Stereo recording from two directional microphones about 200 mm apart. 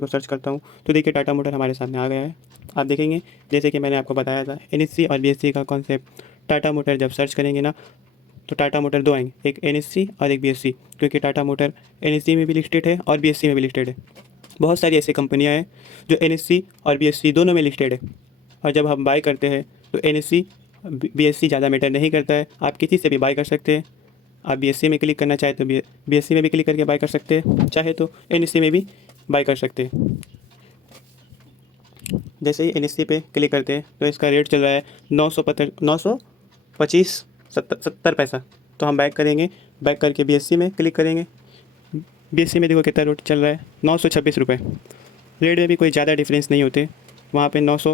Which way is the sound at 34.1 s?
35° left (ahead or behind).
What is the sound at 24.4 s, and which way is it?
Speech, 35° left (ahead or behind).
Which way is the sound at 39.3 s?
25° left (ahead or behind).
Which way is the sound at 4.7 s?
35° left (ahead or behind).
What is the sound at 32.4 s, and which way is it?
Speech, 15° left (ahead or behind).